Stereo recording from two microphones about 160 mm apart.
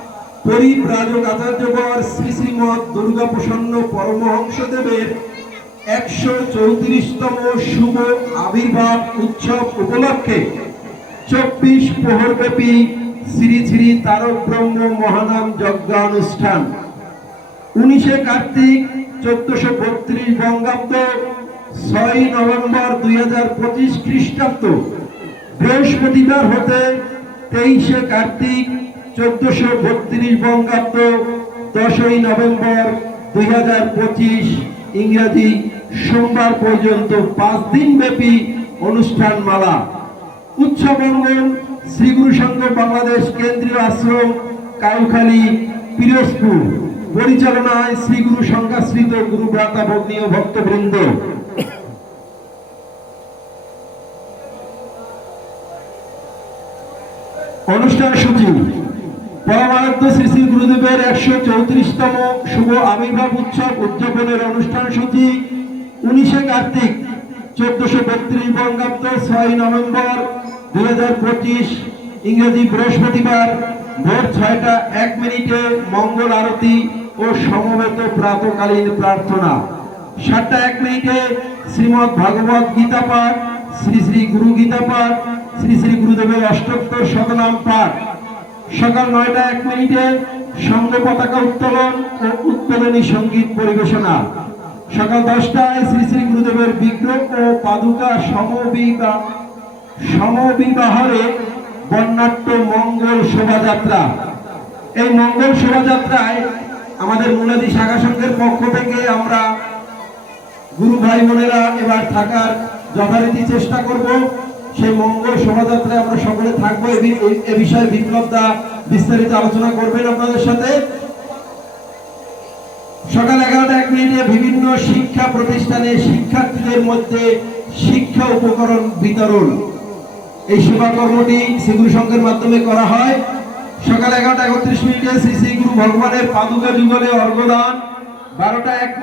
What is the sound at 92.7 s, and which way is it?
A man's voice, 45° left (ahead or behind).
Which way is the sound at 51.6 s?
10° left (ahead or behind).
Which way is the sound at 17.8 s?
50° left (ahead or behind).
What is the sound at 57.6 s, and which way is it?
A man's voice, 45° left (ahead or behind).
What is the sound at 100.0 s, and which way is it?
A man's voice, 45° left (ahead or behind).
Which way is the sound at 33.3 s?
50° left (ahead or behind).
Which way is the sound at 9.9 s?
5° left (ahead or behind).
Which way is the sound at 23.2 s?
50° left (ahead or behind).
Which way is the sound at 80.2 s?
40° left (ahead or behind).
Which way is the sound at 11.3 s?
55° left (ahead or behind).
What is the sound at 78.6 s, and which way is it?
Speech, 40° left (ahead or behind).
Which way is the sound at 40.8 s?
50° left (ahead or behind).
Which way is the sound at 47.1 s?
50° left (ahead or behind).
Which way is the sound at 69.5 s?
45° left (ahead or behind).